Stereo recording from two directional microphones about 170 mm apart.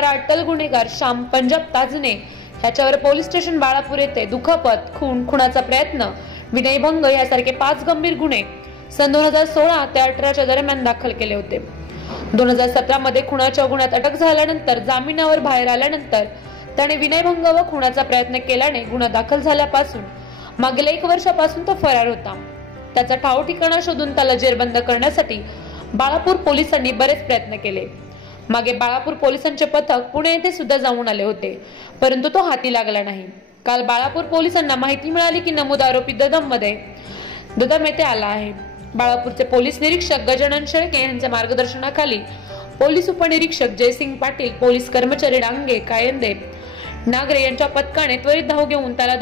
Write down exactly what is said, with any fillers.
अट्टल गुन्हेगार श्याम पंजाब ताजने ह्याच्यावर police station Balapur येथे दुखापत, खून, खुनाचा प्रयत्न, विनयभंग यासारखे पाच गंभीर गुन्हे सन दोन हजार सोळा ते अठराच्या दरम्यान दाखल केले होते। दोन हजार सतरा मध्ये खुनाच्या गुन्ह्यात अटक झाल्यानंतर जामिनावर बाहेर आल्यानंतर त्याने विनयभंग व खुनाचा प्रयत्न केल्याने गुन्हा दाखल झाल्यापासून मागील एक वर्षापासून तो फरार होता। त्याचा ठाव ठिकाणा शोधून त्याला जेरबंद करण्यासाठी बाळापूर पोलिसांनी बरेच प्रयत्न केले। मागे बाळापूर पोलिसांचे पथक पुणे येथे सुद्धा जाऊन आले होते, परंतु तो हाती लागला नाही। काल बाळापूर पोलिसांना माहिती मिळाली की नमूद आरोपी ददम मध्ये ददम येथे आला आहे। बाळापूरचे पोलीस निरीक्षक गजानन शेळके यांच्या मार्गदर्शनाखाली पोलीस उपनिरीक्षक जयसिंग पाटील, पोलीस कर्मचारी डांगे, कायंदे, नागरे यांच्या पथकाने त्वरित धाव घेऊन त्याला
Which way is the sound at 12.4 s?
25° left (ahead or behind).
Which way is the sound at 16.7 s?
20° left (ahead or behind).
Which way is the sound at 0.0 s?
25° left (ahead or behind).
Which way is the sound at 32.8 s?
30° left (ahead or behind).